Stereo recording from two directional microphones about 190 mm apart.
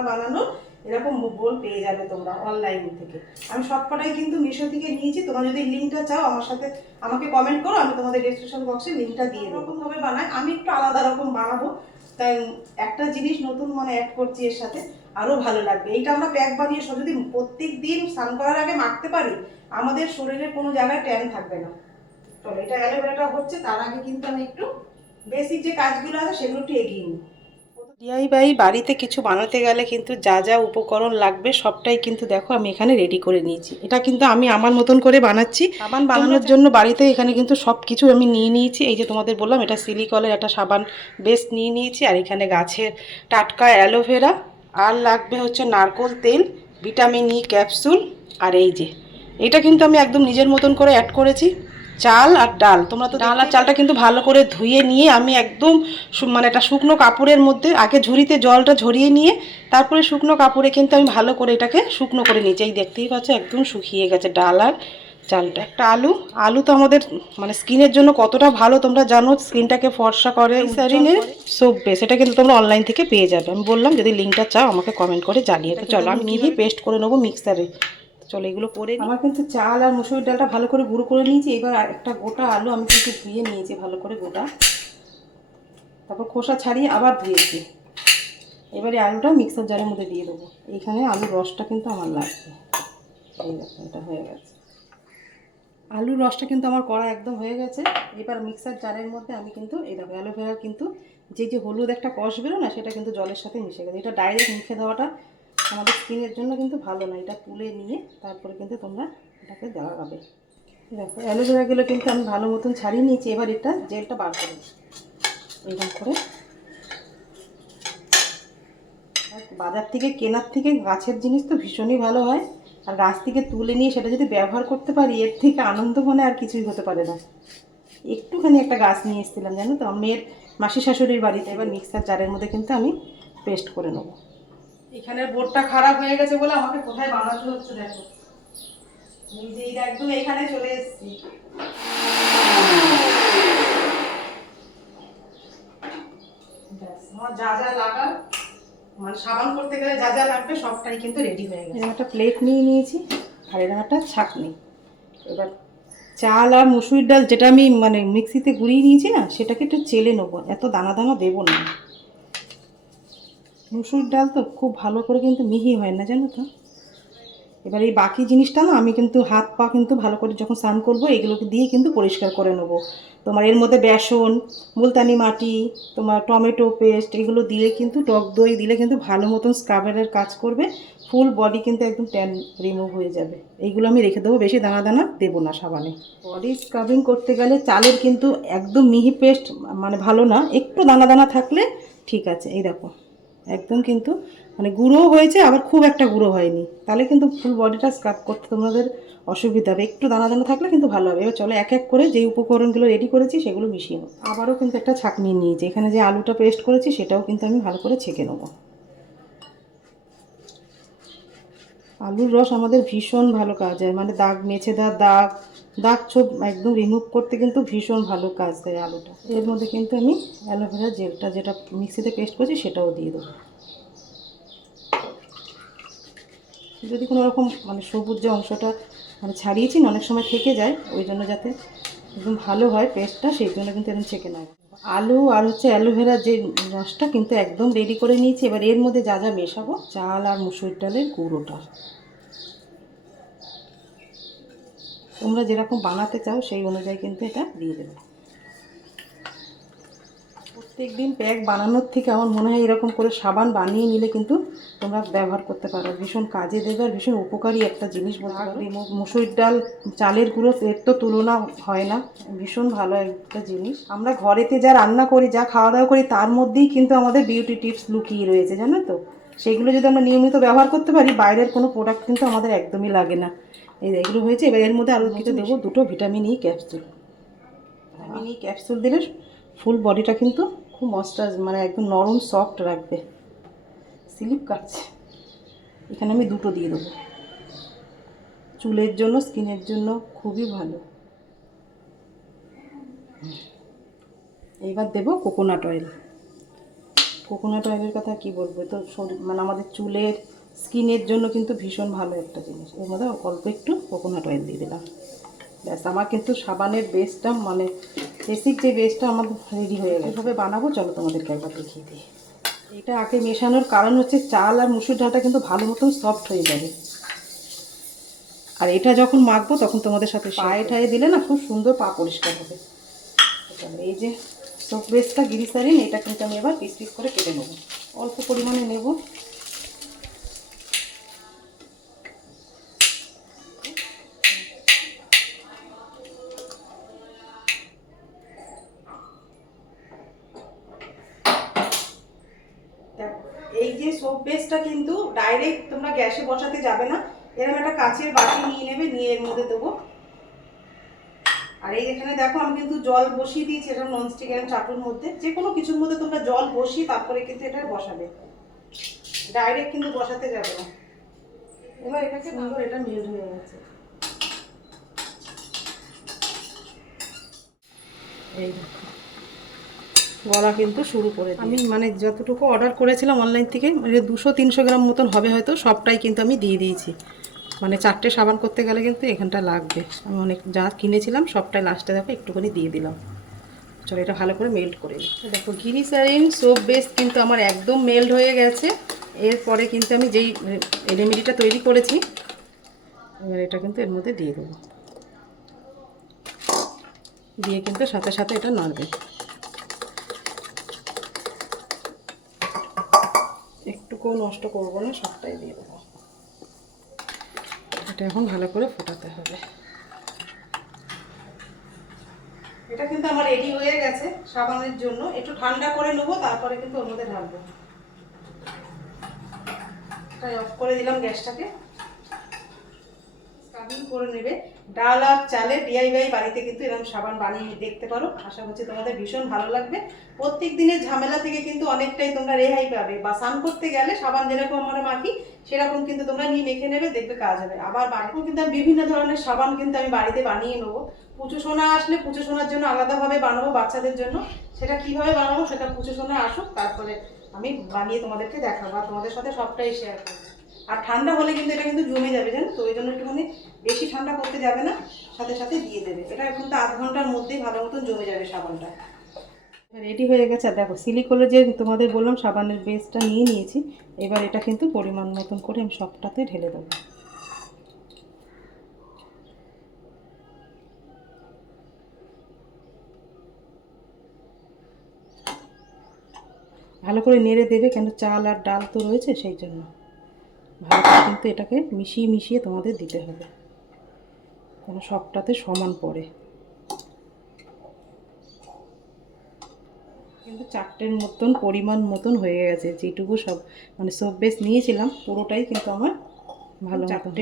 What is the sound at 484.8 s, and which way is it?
Speech, 50° right (ahead or behind).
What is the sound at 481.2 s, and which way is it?
Speech, 45° right (ahead or behind).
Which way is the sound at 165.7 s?
45° right (ahead or behind).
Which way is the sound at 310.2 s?
20° right (ahead or behind).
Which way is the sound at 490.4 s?
50° right (ahead or behind).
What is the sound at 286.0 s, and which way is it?
Speech, 25° right (ahead or behind).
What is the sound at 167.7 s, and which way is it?
A woman's voice, 40° right (ahead or behind).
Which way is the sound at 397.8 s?
60° right (ahead or behind).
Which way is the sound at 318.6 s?
35° right (ahead or behind).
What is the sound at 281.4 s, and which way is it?
Speech, 20° right (ahead or behind).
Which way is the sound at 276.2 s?
30° right (ahead or behind).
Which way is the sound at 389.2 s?
55° right (ahead or behind).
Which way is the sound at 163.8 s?
35° right (ahead or behind).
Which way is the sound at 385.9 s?
45° right (ahead or behind).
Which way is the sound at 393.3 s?
65° right (ahead or behind).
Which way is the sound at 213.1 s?
35° right (ahead or behind).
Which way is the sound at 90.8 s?
30° right (ahead or behind).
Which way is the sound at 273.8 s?
45° right (ahead or behind).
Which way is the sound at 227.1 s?
35° right (ahead or behind).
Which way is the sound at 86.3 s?
30° right (ahead or behind).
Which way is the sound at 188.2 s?
30° right (ahead or behind).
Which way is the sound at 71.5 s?
5° left (ahead or behind).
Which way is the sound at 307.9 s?
20° right (ahead or behind).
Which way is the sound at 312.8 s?
35° right (ahead or behind).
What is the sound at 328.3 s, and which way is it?
Speech, 35° right (ahead or behind).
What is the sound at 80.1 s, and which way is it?
Speech, 25° right (ahead or behind).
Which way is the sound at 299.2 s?
25° right (ahead or behind).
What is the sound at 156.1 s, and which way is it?
A woman's voice, 40° right (ahead or behind).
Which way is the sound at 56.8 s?
10° right (ahead or behind).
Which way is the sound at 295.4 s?
45° right (ahead or behind).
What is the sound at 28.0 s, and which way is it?
A woman's voice, centre (ahead or behind).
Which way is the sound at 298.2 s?
40° right (ahead or behind).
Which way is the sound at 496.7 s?
50° right (ahead or behind).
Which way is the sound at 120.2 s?
25° right (ahead or behind).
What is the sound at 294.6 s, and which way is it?
Speech, 20° right (ahead or behind).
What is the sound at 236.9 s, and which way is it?
Speech, 30° right (ahead or behind).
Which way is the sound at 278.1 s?
20° right (ahead or behind).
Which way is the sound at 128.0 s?
30° right (ahead or behind).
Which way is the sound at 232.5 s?
30° right (ahead or behind).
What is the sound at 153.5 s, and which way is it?
Speech, 45° right (ahead or behind).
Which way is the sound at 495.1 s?
40° right (ahead or behind).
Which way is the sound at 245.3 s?
30° right (ahead or behind).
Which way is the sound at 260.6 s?
20° right (ahead or behind).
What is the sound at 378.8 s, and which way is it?
Speech, 60° right (ahead or behind).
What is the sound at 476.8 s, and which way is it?
Speech, 50° right (ahead or behind).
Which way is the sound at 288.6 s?
25° right (ahead or behind).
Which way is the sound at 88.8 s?
30° right (ahead or behind).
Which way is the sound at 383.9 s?
60° right (ahead or behind).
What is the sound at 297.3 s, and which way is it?
Speech, 30° right (ahead or behind).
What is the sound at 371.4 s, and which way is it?
Speech, 60° right (ahead or behind).